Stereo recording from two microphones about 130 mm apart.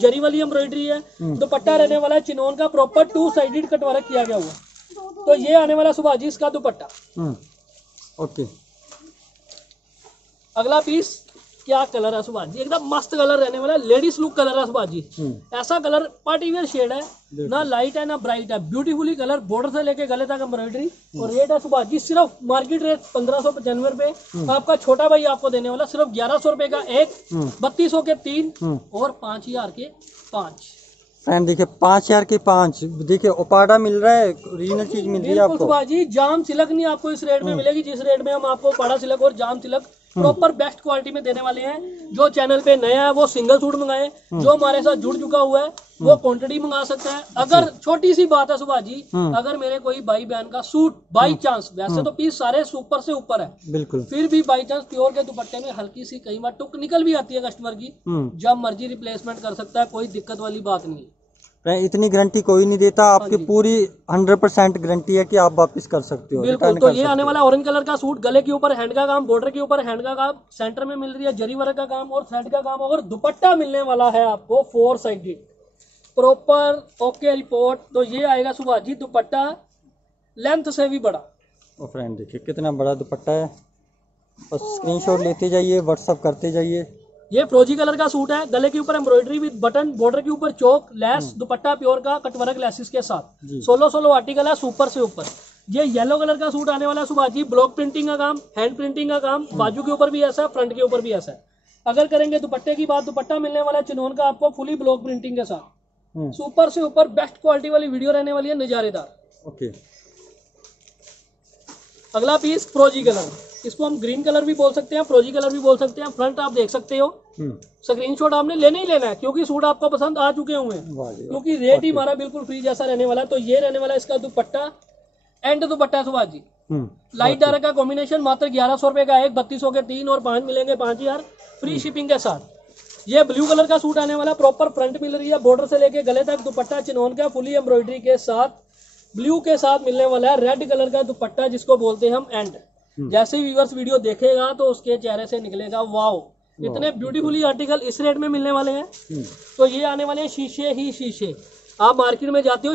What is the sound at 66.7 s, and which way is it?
A man's voice, 5° left (ahead or behind).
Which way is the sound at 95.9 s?
10° right (ahead or behind).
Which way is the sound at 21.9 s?
15° left (ahead or behind).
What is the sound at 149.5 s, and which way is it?
A man's voice, centre (ahead or behind).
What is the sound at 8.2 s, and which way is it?
Speech, 20° left (ahead or behind).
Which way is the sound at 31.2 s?
30° left (ahead or behind).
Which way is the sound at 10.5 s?
5° left (ahead or behind).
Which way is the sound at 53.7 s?
20° left (ahead or behind).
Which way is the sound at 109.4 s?
20° left (ahead or behind).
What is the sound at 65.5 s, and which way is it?
Speech, 25° left (ahead or behind).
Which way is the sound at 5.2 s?
Centre (ahead or behind).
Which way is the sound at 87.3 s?
5° left (ahead or behind).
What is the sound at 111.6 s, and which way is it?
Speech, 5° right (ahead or behind).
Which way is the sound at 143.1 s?
25° left (ahead or behind).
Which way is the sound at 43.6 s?
10° left (ahead or behind).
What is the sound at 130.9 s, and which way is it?
A woman's voice, 5° right (ahead or behind).